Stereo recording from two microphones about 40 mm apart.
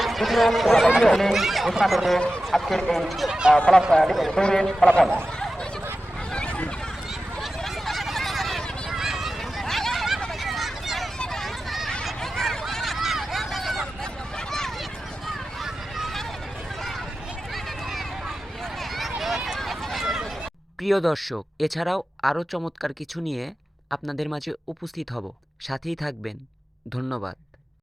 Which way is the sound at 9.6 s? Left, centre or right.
Centre.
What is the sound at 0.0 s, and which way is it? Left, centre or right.
Speech, centre.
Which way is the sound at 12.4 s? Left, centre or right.
Centre.